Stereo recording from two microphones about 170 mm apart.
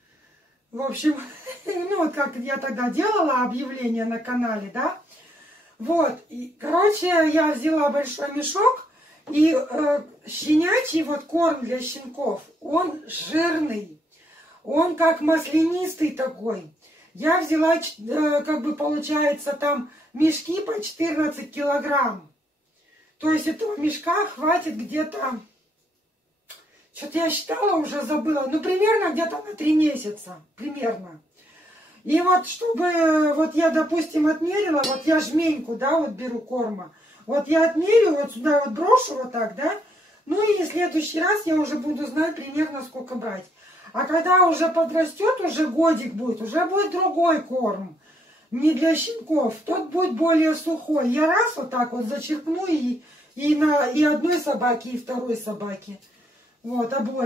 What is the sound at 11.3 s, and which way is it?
Speech, 15° right (ahead or behind).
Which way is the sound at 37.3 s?
10° right (ahead or behind).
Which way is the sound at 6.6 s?
10° right (ahead or behind).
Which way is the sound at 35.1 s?
15° right (ahead or behind).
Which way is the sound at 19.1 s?
15° right (ahead or behind).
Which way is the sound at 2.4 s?
15° right (ahead or behind).